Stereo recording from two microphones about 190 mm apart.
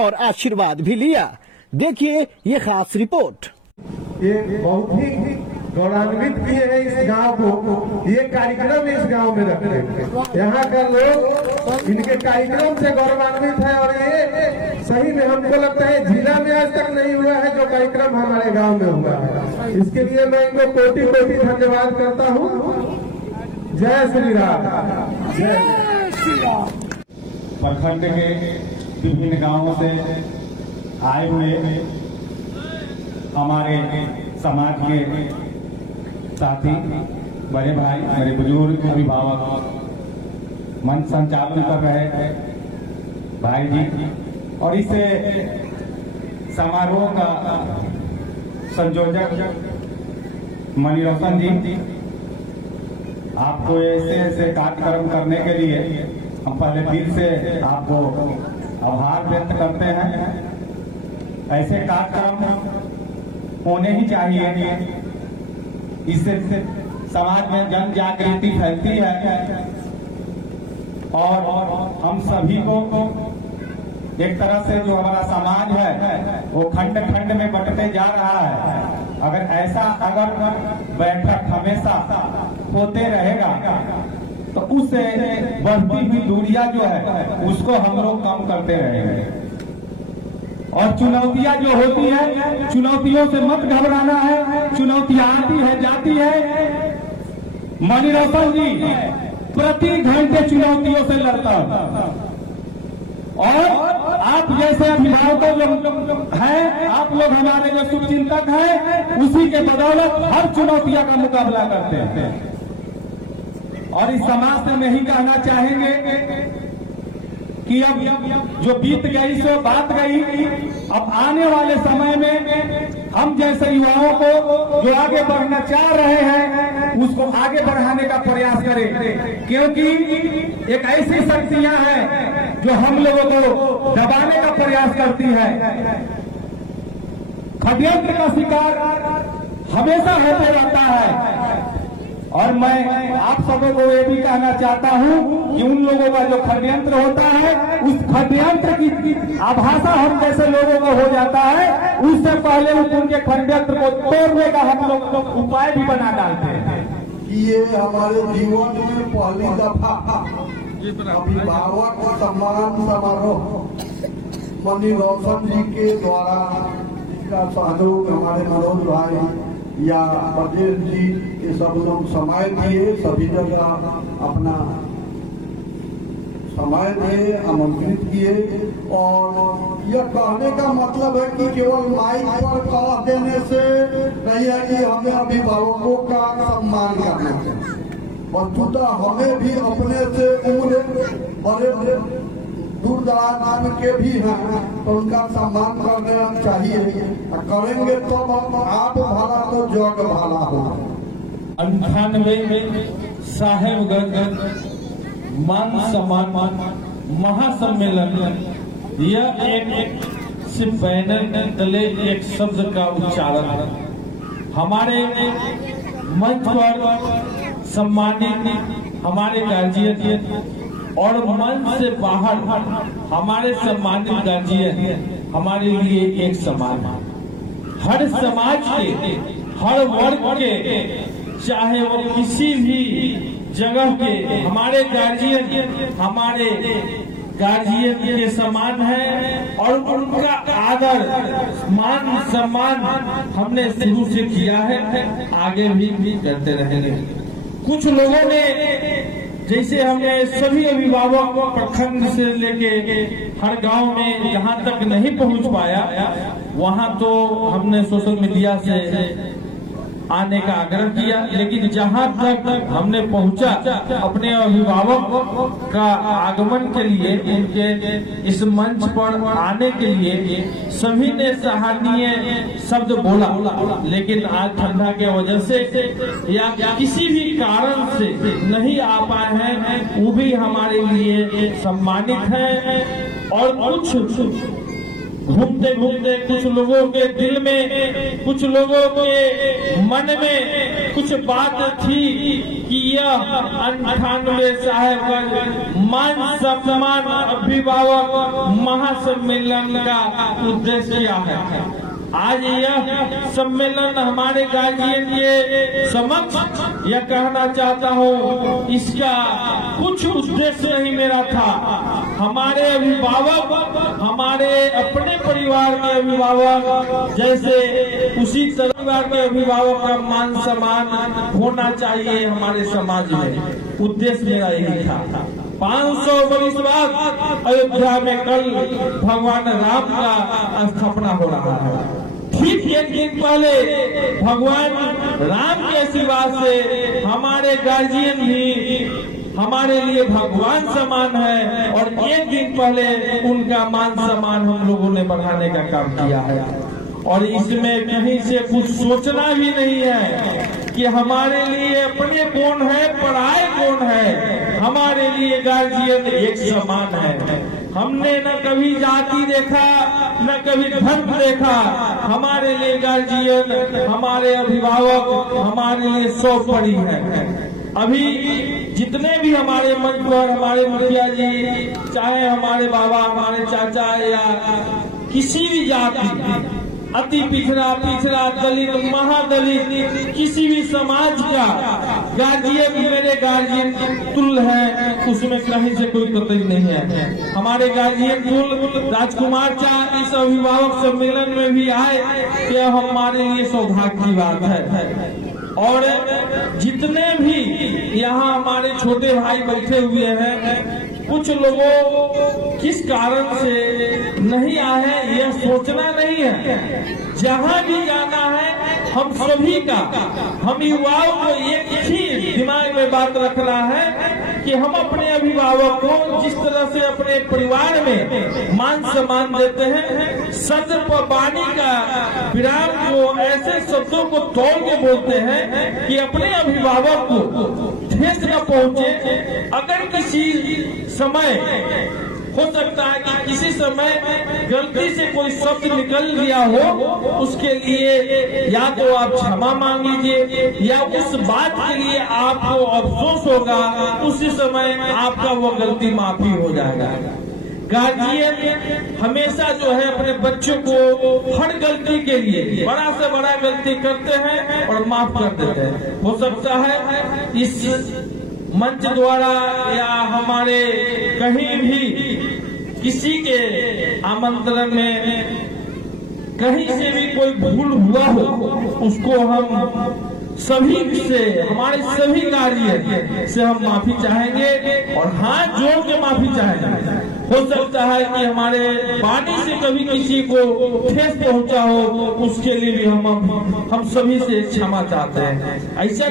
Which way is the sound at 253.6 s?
40° left (ahead or behind).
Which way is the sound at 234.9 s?
45° left (ahead or behind).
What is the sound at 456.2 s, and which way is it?
A man's voice, 35° left (ahead or behind).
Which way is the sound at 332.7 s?
35° left (ahead or behind).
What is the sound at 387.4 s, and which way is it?
A man's voice, 35° left (ahead or behind).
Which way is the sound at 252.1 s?
45° left (ahead or behind).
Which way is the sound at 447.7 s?
35° left (ahead or behind).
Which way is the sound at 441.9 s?
35° left (ahead or behind).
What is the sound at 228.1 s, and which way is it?
Speech, 35° left (ahead or behind).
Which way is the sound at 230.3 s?
35° left (ahead or behind).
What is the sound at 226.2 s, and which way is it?
Speech, 35° left (ahead or behind).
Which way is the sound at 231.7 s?
40° left (ahead or behind).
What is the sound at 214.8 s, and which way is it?
Speech, 35° left (ahead or behind).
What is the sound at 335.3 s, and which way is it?
A man's voice, 35° left (ahead or behind).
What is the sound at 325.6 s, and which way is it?
A man's voice, 35° left (ahead or behind).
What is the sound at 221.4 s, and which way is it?
Speech, 35° left (ahead or behind).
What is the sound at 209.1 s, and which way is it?
Speech, 35° left (ahead or behind).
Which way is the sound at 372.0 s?
35° left (ahead or behind).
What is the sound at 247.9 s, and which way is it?
A man's voice, 55° left (ahead or behind).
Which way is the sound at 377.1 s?
35° left (ahead or behind).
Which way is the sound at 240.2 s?
55° left (ahead or behind).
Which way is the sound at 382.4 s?
40° left (ahead or behind).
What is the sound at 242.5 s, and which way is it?
Speech, 55° left (ahead or behind).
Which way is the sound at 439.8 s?
35° left (ahead or behind).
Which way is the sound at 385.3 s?
35° left (ahead or behind).